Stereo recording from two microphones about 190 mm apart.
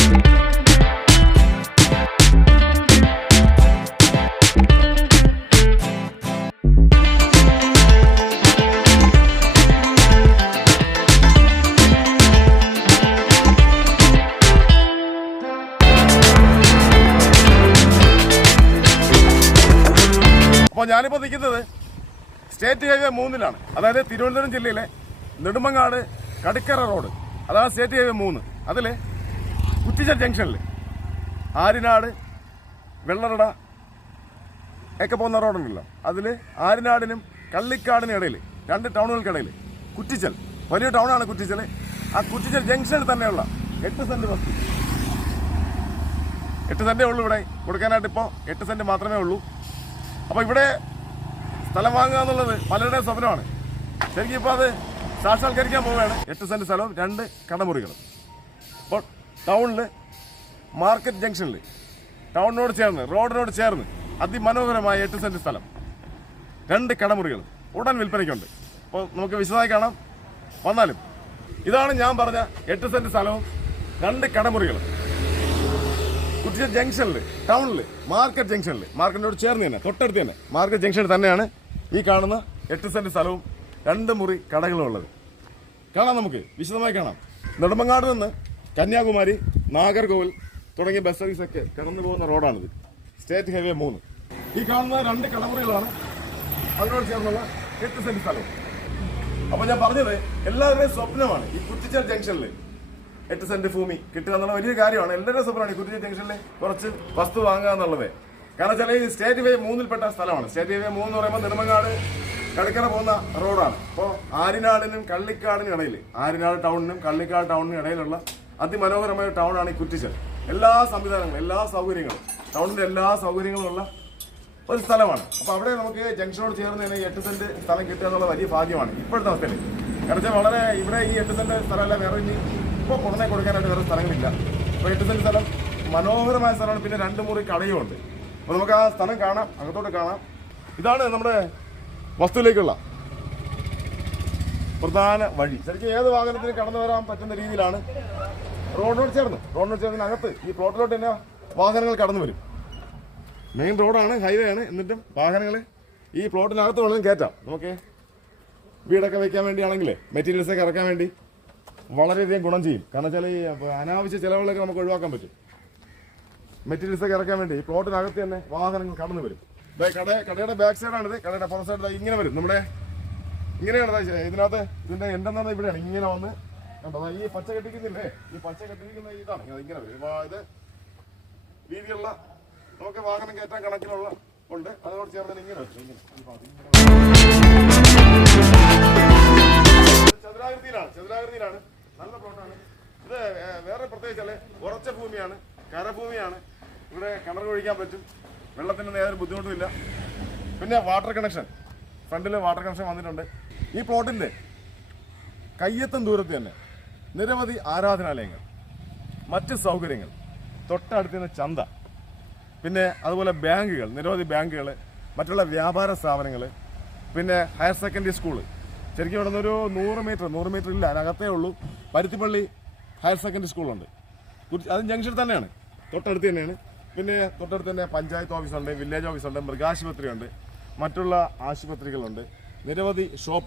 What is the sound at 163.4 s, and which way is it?
A man's voice, 50° right (ahead or behind).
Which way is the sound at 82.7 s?
10° left (ahead or behind).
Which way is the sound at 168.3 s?
15° right (ahead or behind).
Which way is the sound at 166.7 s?
Centre (ahead or behind).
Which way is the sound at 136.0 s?
15° left (ahead or behind).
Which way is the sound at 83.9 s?
15° right (ahead or behind).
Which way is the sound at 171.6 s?
30° left (ahead or behind).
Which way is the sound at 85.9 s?
35° right (ahead or behind).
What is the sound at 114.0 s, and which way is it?
A man's voice, 15° left (ahead or behind).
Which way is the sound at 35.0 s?
15° left (ahead or behind).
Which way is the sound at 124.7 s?
10° left (ahead or behind).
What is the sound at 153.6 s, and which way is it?
A man's voice, 55° left (ahead or behind).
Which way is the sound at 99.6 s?
10° left (ahead or behind).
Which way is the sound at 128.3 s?
15° left (ahead or behind).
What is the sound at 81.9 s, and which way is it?
A man's voice, 25° left (ahead or behind).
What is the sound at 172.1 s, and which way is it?
Speech, 55° left (ahead or behind).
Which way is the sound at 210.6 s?
5° left (ahead or behind).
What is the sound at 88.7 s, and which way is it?
Speech, 35° left (ahead or behind).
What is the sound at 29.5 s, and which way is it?
Vehicle, 35° left (ahead or behind).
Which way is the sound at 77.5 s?
20° right (ahead or behind).